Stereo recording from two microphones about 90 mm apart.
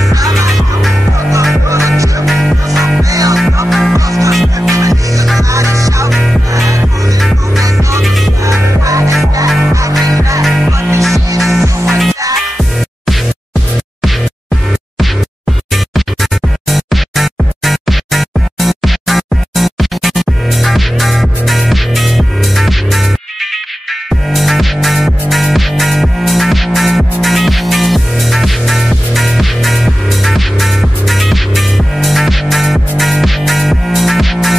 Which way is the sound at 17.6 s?
Centre (ahead or behind).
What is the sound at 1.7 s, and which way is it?
Music, 35° right (ahead or behind).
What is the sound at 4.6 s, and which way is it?
Music, 40° right (ahead or behind).